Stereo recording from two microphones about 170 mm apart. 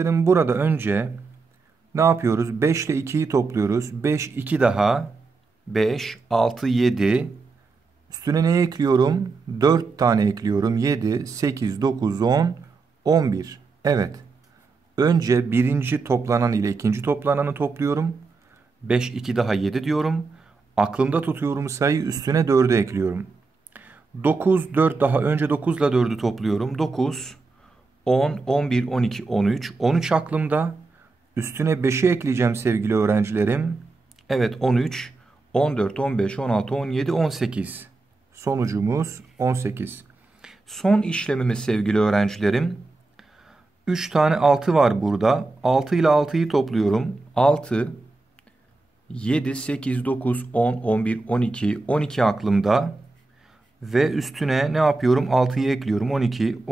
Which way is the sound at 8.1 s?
20° right (ahead or behind).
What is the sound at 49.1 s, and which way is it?
Speech, 5° left (ahead or behind).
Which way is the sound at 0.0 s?
15° right (ahead or behind).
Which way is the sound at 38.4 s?
15° right (ahead or behind).